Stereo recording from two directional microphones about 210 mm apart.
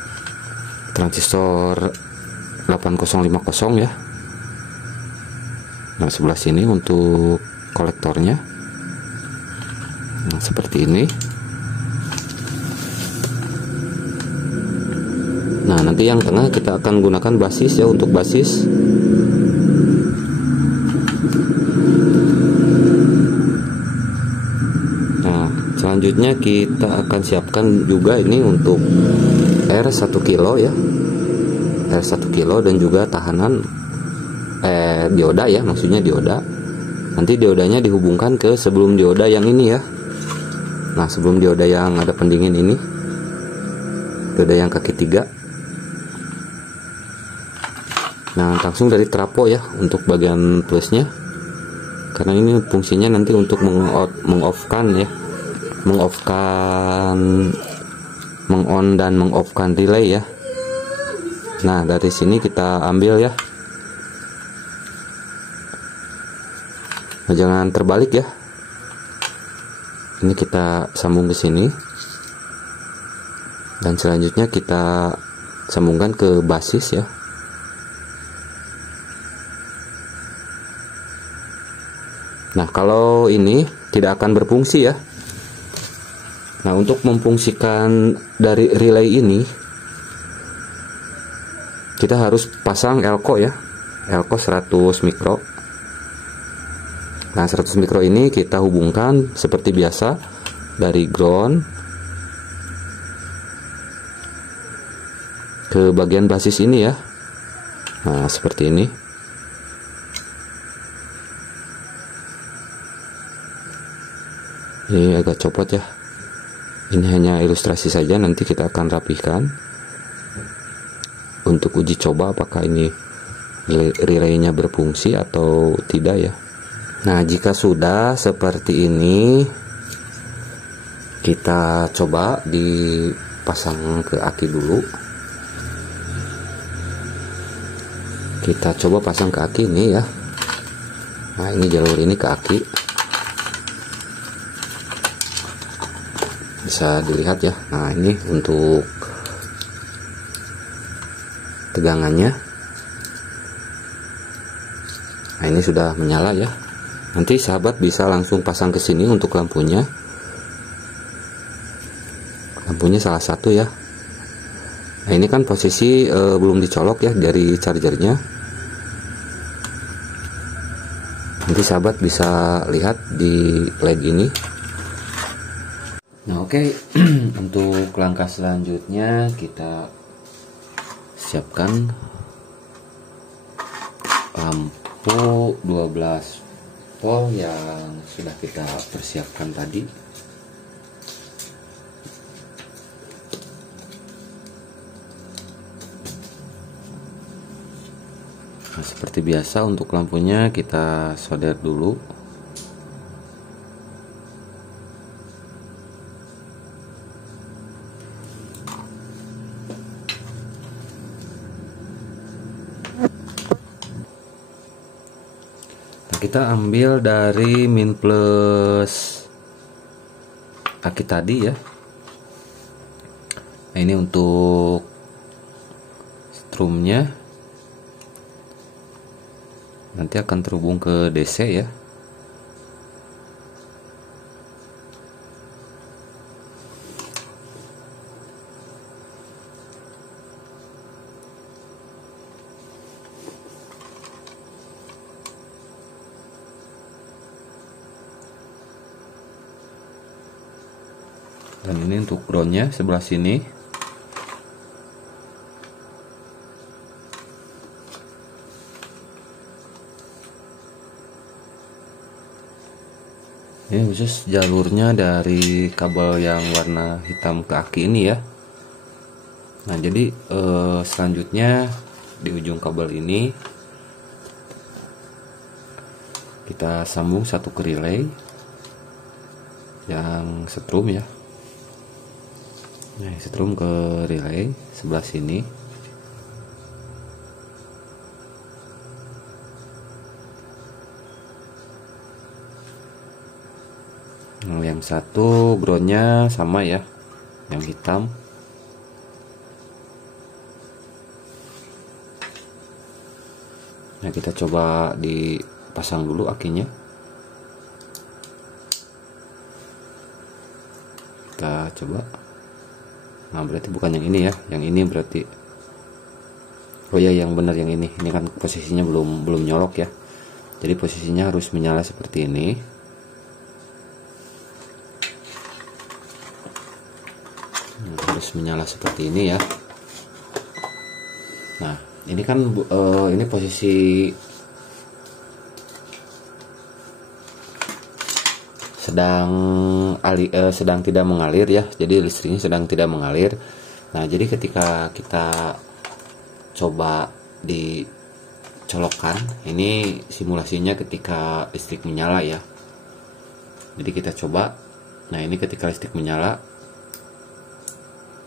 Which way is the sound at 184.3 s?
40° left (ahead or behind).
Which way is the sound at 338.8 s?
30° left (ahead or behind).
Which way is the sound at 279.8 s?
40° left (ahead or behind).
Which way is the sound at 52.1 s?
20° left (ahead or behind).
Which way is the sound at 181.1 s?
40° left (ahead or behind).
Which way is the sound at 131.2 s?
10° left (ahead or behind).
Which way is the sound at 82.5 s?
20° left (ahead or behind).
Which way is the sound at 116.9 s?
20° left (ahead or behind).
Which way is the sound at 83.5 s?
15° left (ahead or behind).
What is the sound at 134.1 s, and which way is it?
Speech, 15° left (ahead or behind).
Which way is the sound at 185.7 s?
45° left (ahead or behind).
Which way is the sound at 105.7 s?
20° left (ahead or behind).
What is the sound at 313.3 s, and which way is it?
A man's voice, 35° left (ahead or behind).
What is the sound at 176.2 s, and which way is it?
Speech, 45° left (ahead or behind).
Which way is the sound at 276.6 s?
40° left (ahead or behind).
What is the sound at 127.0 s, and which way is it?
Speech, 15° left (ahead or behind).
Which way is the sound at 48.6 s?
20° left (ahead or behind).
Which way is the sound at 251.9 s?
45° left (ahead or behind).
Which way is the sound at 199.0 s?
45° left (ahead or behind).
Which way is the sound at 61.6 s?
15° left (ahead or behind).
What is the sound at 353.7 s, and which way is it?
Speech, 35° left (ahead or behind).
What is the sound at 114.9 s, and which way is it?
Speech, 20° left (ahead or behind).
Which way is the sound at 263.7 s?
45° left (ahead or behind).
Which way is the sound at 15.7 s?
20° left (ahead or behind).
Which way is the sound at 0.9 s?
40° left (ahead or behind).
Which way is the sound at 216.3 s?
45° left (ahead or behind).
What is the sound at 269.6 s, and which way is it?
Speech, 35° left (ahead or behind).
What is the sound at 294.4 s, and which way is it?
Speech, 40° left (ahead or behind).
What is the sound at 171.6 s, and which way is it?
Speech, 10° left (ahead or behind).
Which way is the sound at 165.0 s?
15° left (ahead or behind).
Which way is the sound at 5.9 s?
35° left (ahead or behind).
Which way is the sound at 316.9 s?
40° left (ahead or behind).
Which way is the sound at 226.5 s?
45° left (ahead or behind).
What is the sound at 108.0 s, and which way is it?
Speech, 20° left (ahead or behind).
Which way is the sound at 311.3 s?
40° left (ahead or behind).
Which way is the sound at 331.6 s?
35° left (ahead or behind).